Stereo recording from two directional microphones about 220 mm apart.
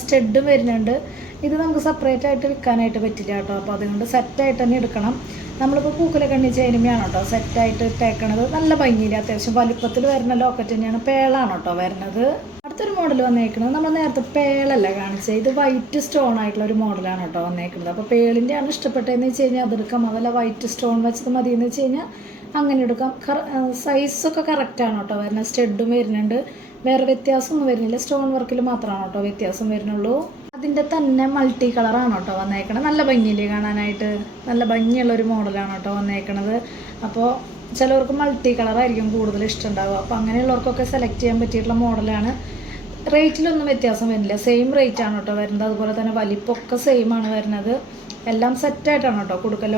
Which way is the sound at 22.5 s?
40° right (ahead or behind).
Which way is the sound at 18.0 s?
40° right (ahead or behind).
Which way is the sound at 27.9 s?
45° right (ahead or behind).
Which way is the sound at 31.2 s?
45° right (ahead or behind).